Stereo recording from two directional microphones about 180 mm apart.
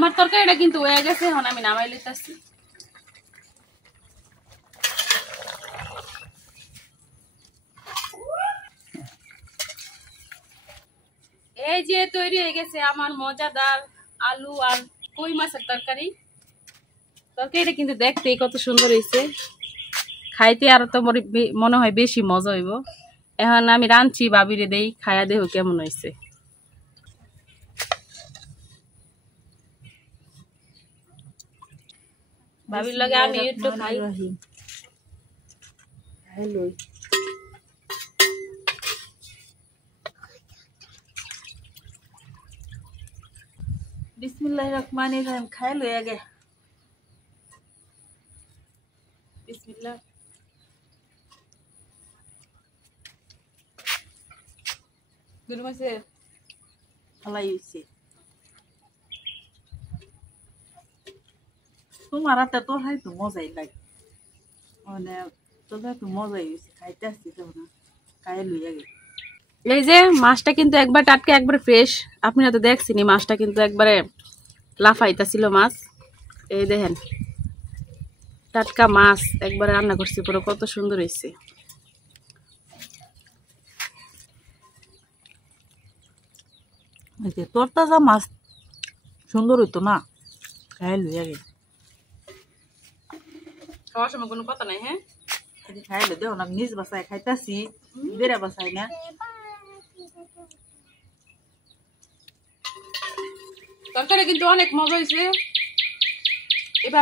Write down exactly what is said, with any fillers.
আমার তরকারিটা কিন্তু হয়ে গেছে, এখন আমি নামাই লইতাছি। এই যে তৈরি হয়ে গেছে আমার মজাদার আলু আর কই মাছের তরকারি। তরকারিটা কিন্তু দেখতে কত সুন্দর হয়েছে, খাইতে আর তো মনে হয় বেশি মজা হইব। এখন আমি রাঁধছি, বাবিরে দেই, খায়া দেহ কেমন হয়েছে। ভাবির লগে আমি একটু খাই। হ্যালো বিসমিল্লাহির রহমানির রহিম। খাই লই আগে, বিসমিল্লাহ। গরু মাছের ভালাই হয়েছে। তোমার হাতে তো খাই তো মজাই লাগে, মানে তোদের তো মজাই হয়েছে। খাইতে আসছি তখন খাই লই আগে। এই যে মাছটা কিন্তু একবার টাটকা একবার ফ্রেশ, আপনারা তো দেখছেন মাছটা কিন্তু একবারে লাফাইতাছিল মাছ। এই দেখেন টাটকা মাছ একবারে রান্না করছি, পুরো কত সুন্দর হয়েছে। তরতাজা মাছ সুন্দর হইতো না, খাই লই আগে। খাওয়ার সময় কোনো কথা নাই। হ্যাঁ খাইলে দেও না, নিজ বাসায় খাইতাছি, বেড়া বাসায় না। তরকারি কিন্তু অনেক মজা হয়েছে।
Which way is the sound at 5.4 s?
10° left (ahead or behind).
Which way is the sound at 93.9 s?
10° left (ahead or behind).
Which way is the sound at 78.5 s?
Centre (ahead or behind).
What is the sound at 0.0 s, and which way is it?
A woman's voice, centre (ahead or behind).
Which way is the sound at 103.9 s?
15° left (ahead or behind).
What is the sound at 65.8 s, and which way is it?
Speech, 5° right (ahead or behind).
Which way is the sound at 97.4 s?
20° left (ahead or behind).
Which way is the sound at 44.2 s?
5° right (ahead or behind).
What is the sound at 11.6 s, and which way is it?
A woman's voice, 5° left (ahead or behind).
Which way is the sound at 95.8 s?
Centre (ahead or behind).